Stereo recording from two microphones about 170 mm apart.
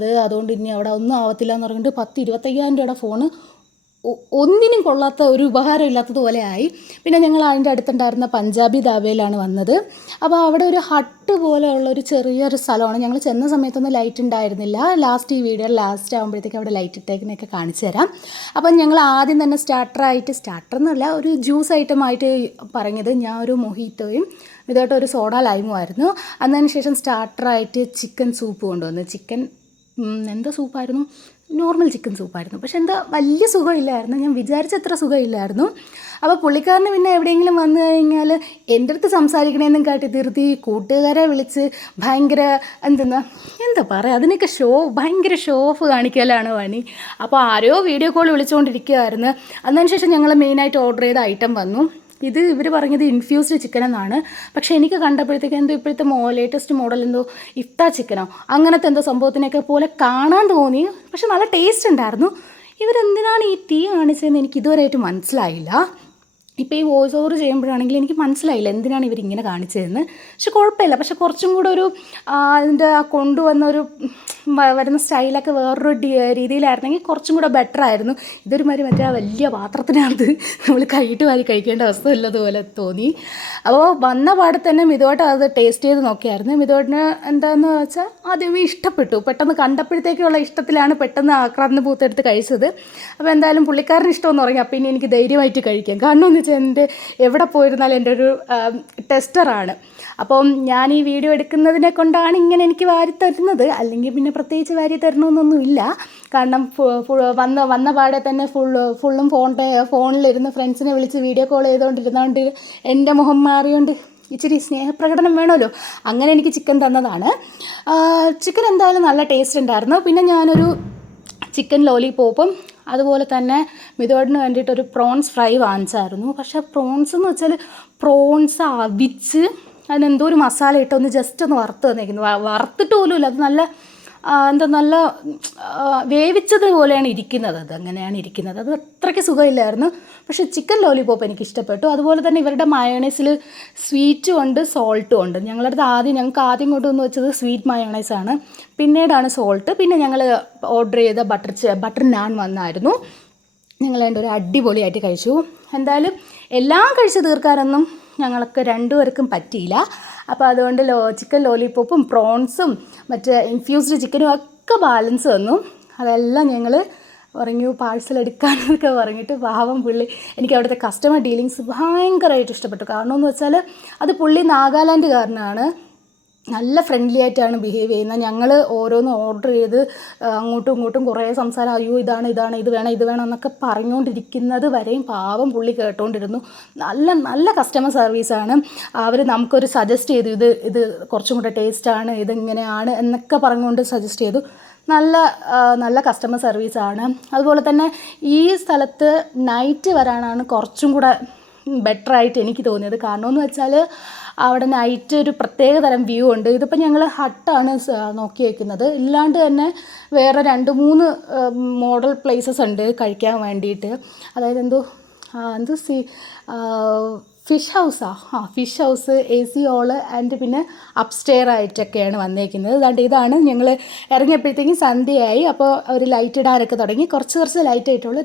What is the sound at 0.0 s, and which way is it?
Speech, 40° left (ahead or behind).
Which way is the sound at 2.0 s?
30° left (ahead or behind).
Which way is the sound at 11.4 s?
40° left (ahead or behind).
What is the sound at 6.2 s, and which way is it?
A woman's voice, 55° left (ahead or behind).